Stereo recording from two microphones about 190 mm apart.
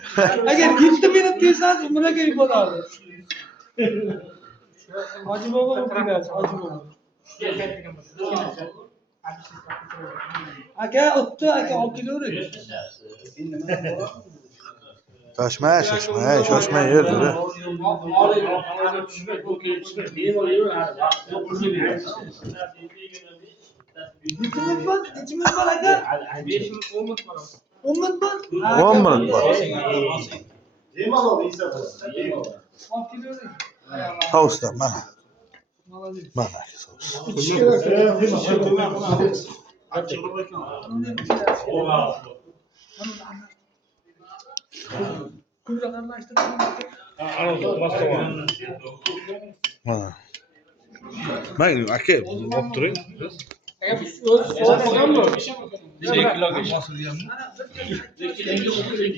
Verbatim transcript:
Agar bitta minut desangiz, bunaqa bo'ladi. Hoji bobo o'qiydi, hoji bobo. Aka, o'tdi, aka olib kelavering. Shoshma, shoshma, shoshma yer, dedi. Necha minut bor? Necha minut bor aka? besh minut, o'n minut bor. o'n minut bor? o'n minut bor. Bemalol olib hisob qilasiz. Bemalol. Olib kelavering. Souslar mana. Mana sous. Mana. Bak aka, olib turing. Aka biz o'z so'raganmi? ikki kiloga bosilganmi?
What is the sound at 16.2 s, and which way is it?
A man's voice, 15° left (ahead or behind).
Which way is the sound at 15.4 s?
15° right (ahead or behind).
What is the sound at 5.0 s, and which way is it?
Speech, 10° left (ahead or behind).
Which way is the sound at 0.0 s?
5° left (ahead or behind).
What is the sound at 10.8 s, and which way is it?
Speech, 10° left (ahead or behind).